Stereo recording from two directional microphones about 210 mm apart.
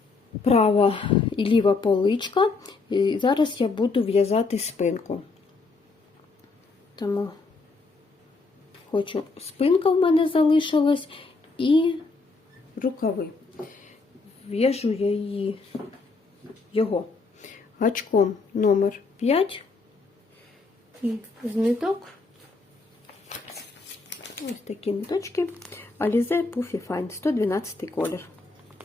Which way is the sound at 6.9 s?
15° left (ahead or behind).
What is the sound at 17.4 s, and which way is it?
A woman's voice, 40° left (ahead or behind).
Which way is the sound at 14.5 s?
30° left (ahead or behind).